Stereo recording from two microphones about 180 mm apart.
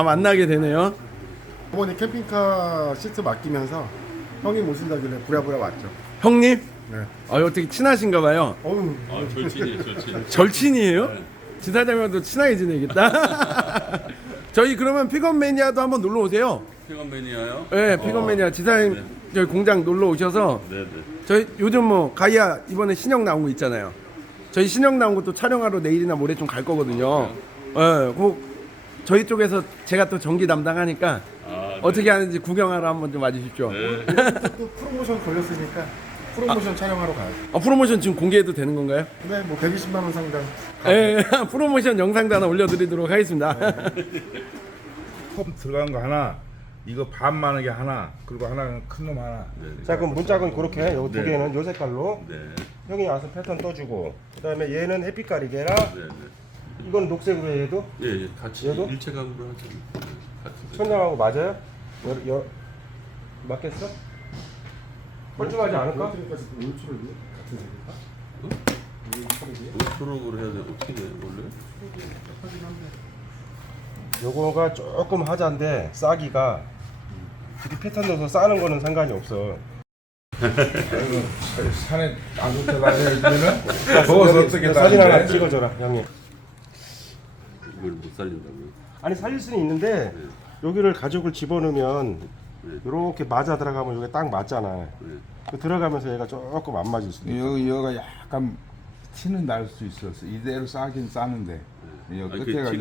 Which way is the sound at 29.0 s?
5° left (ahead or behind).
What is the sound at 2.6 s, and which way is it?
Speech, 25° left (ahead or behind).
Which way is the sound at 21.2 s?
5° right (ahead or behind).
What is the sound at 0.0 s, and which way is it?
A man's voice, centre (ahead or behind).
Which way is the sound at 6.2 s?
Centre (ahead or behind).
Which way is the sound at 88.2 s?
5° right (ahead or behind).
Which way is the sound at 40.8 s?
Centre (ahead or behind).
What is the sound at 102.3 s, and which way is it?
Speech, 5° right (ahead or behind).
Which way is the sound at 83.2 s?
10° right (ahead or behind).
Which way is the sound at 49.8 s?
15° right (ahead or behind).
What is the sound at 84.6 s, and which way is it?
A man's voice, 25° left (ahead or behind).